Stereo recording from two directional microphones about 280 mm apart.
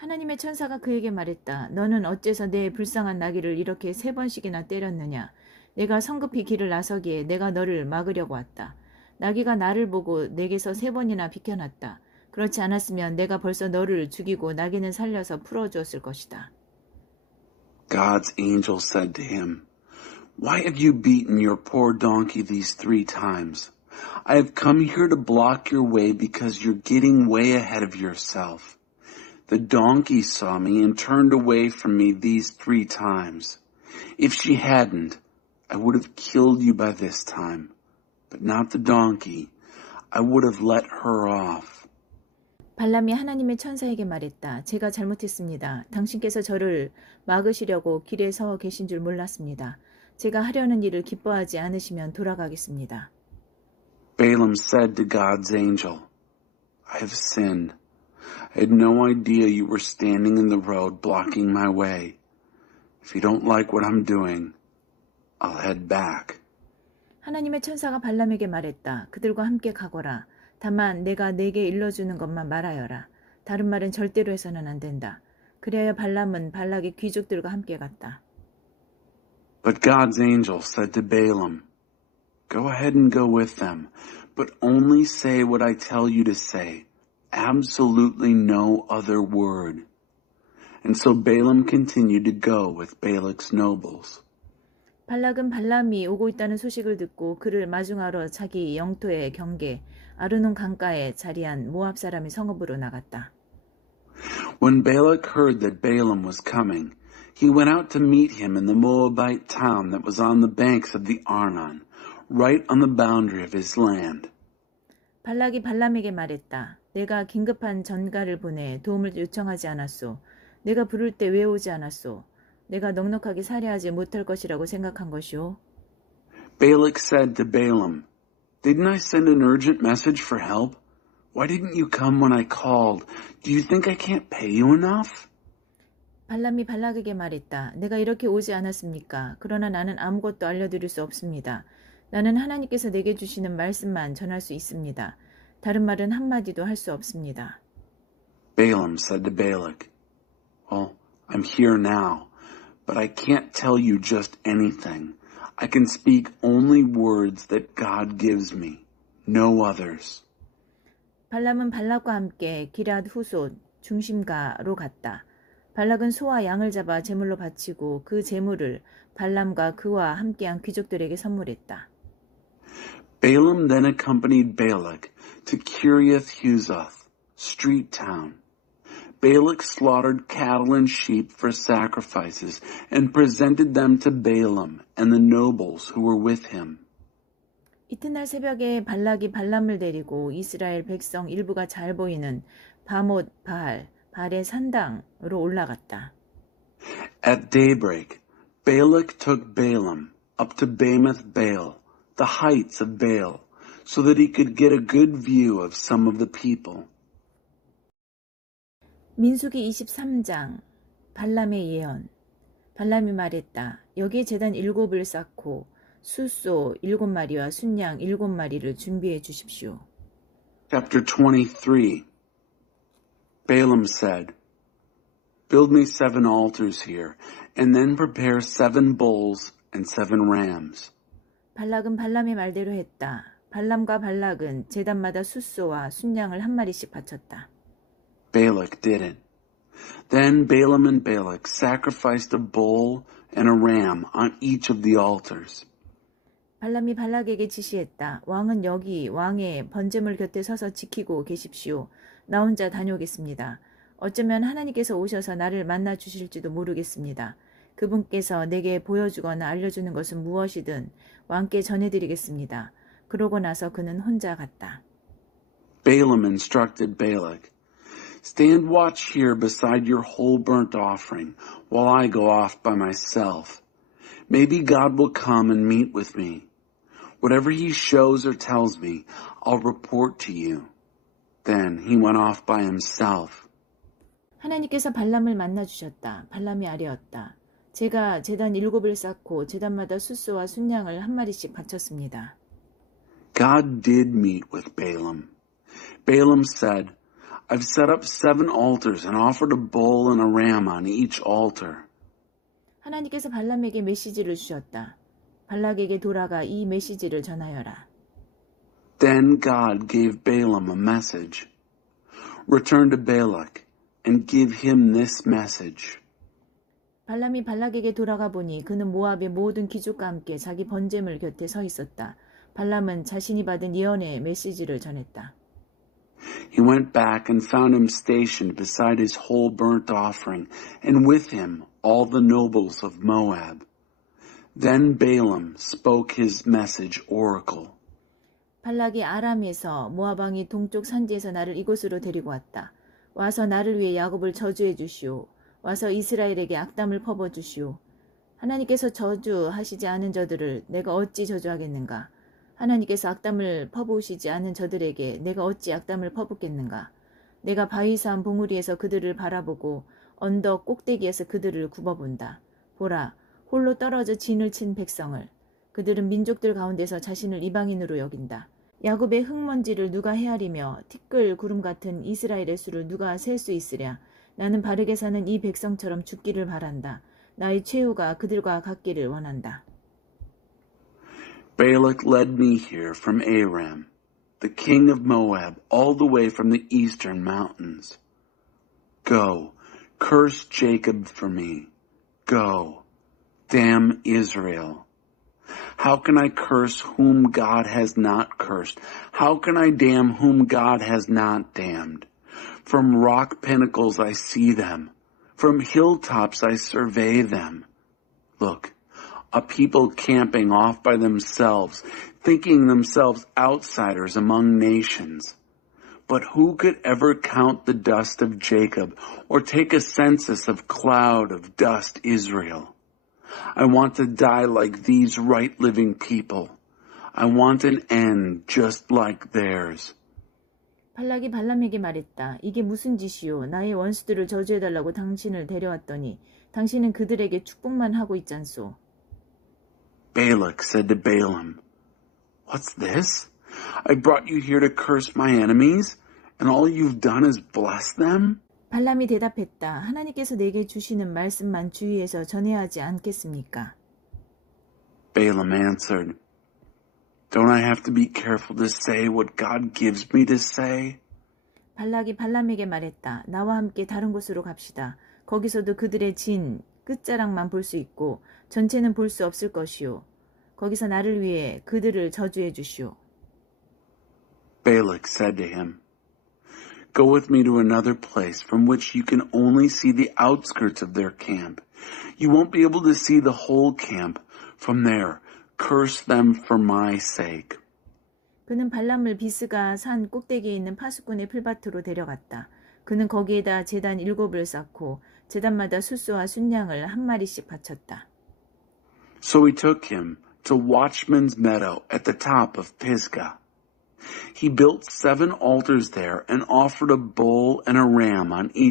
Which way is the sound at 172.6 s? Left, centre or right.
Left.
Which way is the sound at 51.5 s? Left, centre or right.
Right.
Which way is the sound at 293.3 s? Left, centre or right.
Left.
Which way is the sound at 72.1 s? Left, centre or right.
Right.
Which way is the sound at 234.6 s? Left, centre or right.
Right.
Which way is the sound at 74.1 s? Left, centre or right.
Centre.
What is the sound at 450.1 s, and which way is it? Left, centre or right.
Speech, centre.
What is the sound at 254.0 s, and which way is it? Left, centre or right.
Speech, right.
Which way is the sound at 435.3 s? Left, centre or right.
Centre.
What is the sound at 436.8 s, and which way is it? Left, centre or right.
A woman's voice, right.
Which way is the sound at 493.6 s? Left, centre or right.
Right.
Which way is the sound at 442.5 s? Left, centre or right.
Left.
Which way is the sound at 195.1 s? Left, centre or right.
Right.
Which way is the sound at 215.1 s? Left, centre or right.
Right.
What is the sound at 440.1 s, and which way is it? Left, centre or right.
Speech, left.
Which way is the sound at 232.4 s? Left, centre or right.
Right.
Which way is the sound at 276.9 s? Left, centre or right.
Left.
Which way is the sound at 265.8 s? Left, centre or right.
Left.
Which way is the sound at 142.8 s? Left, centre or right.
Right.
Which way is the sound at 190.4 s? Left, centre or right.
Right.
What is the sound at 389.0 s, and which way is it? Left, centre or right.
Speech, left.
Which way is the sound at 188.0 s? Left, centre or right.
Right.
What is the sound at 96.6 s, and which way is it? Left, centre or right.
Speech, right.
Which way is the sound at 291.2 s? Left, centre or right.
Right.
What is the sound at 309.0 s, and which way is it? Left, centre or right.
Speech, left.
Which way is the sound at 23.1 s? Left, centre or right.
Left.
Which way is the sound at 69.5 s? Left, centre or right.
Right.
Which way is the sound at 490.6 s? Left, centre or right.
Right.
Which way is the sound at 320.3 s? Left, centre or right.
Right.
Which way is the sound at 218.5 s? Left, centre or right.
Right.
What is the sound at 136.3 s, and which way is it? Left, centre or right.
A woman's voice, right.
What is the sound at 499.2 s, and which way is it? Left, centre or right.
Speech, left.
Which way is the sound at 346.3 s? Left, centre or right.
Right.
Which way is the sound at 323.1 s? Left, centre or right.
Right.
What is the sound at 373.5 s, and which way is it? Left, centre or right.
Speech, right.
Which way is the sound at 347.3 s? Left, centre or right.
Right.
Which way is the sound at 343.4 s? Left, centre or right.
Right.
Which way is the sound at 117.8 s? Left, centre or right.
Right.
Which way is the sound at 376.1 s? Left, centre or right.
Right.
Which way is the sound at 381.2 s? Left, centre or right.
Left.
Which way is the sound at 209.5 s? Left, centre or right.
Right.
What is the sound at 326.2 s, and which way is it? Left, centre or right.
Speech, left.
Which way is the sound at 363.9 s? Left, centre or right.
Right.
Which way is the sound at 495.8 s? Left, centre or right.
Right.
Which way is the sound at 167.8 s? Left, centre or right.
Right.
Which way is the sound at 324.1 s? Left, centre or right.
Right.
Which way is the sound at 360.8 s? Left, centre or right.
Right.